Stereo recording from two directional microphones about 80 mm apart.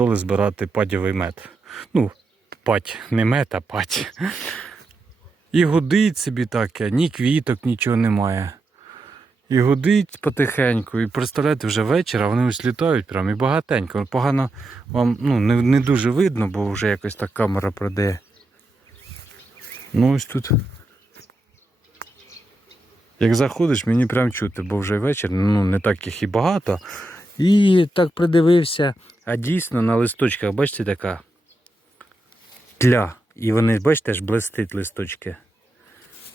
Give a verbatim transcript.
збирати падєвий мед. Ну, пать, не мед, а пать. І гудить собі таке, ні квіток, нічого немає. І гудить потихеньку. І представляєте, вже вечір, а вони ось літають прямо і багатенько. Погано вам ну, не, не дуже видно, бо вже якось так камера продає. Ну ось тут. Як заходиш, мені прям чути, бо вже вечір, ну не так їх і багато. І так придивився, а дійсно на листочках, бачите, така тля. І вони, бачите, аж блистить листочки.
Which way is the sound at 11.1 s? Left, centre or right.
Centre.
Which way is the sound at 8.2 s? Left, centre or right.
Right.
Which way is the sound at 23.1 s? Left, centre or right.
Centre.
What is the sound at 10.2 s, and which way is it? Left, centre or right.
Speech, left.